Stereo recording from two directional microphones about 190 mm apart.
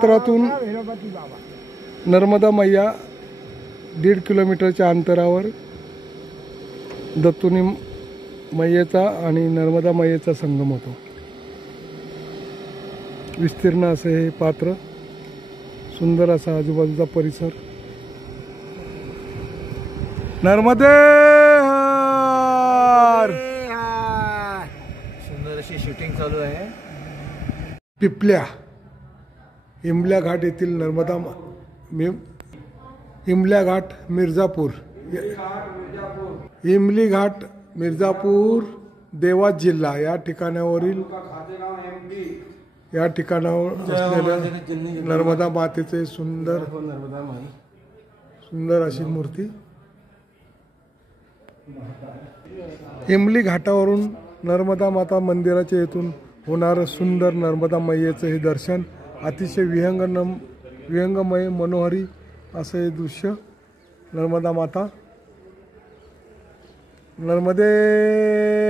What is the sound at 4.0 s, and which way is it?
Speech, 5° right (ahead or behind).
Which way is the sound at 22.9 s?
Centre (ahead or behind).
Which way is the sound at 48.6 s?
5° left (ahead or behind).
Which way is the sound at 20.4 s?
Centre (ahead or behind).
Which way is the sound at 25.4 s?
15° right (ahead or behind).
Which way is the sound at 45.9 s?
5° left (ahead or behind).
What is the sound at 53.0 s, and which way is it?
Speech, centre (ahead or behind).